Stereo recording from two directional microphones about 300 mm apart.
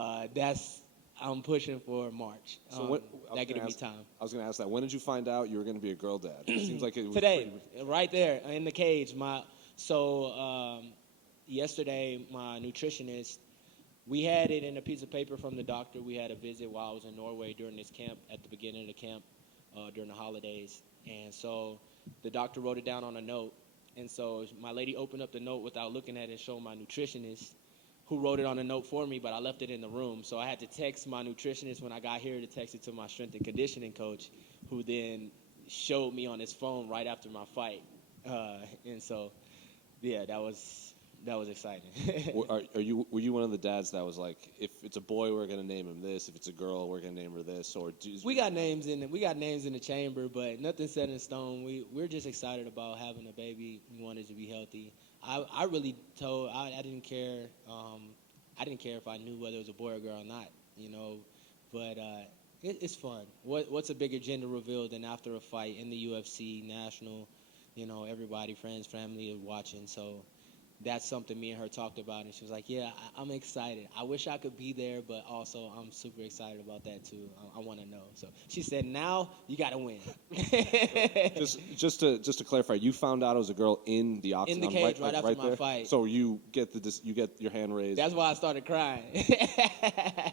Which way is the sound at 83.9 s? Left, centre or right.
Centre.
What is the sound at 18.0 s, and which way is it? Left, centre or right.
A man's voice, centre.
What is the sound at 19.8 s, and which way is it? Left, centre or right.
A man's voice, centre.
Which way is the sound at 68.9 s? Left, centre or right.
Centre.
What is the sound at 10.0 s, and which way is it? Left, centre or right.
Speech, right.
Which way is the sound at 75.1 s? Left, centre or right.
Right.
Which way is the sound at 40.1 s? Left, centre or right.
Centre.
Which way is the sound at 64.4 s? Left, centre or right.
Centre.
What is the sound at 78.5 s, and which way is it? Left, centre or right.
A man's voice, centre.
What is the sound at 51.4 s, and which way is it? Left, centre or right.
Speech, right.